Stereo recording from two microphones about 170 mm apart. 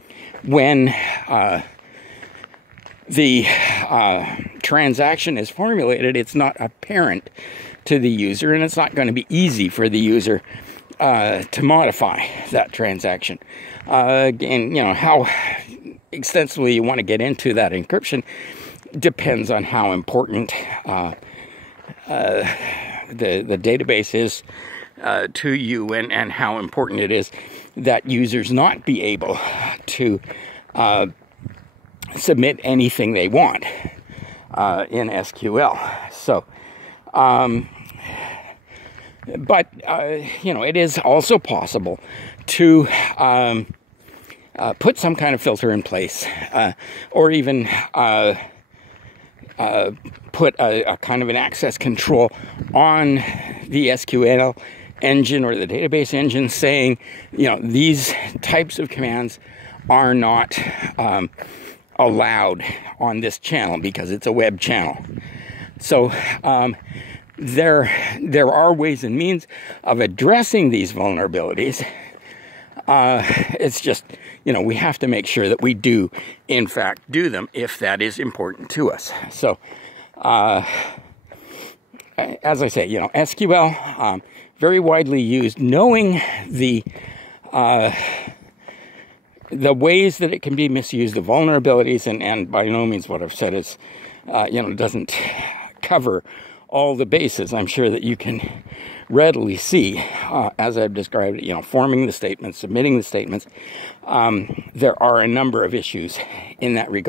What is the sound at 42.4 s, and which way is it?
Speech, 60° left (ahead or behind).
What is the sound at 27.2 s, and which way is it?
Speech, 60° left (ahead or behind).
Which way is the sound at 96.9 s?
50° left (ahead or behind).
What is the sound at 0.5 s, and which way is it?
Speech, 45° left (ahead or behind).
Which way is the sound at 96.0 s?
30° left (ahead or behind).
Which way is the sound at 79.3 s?
45° left (ahead or behind).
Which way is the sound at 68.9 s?
70° left (ahead or behind).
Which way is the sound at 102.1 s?
55° left (ahead or behind).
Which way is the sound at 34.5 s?
35° left (ahead or behind).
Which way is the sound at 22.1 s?
60° left (ahead or behind).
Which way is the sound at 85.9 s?
55° left (ahead or behind).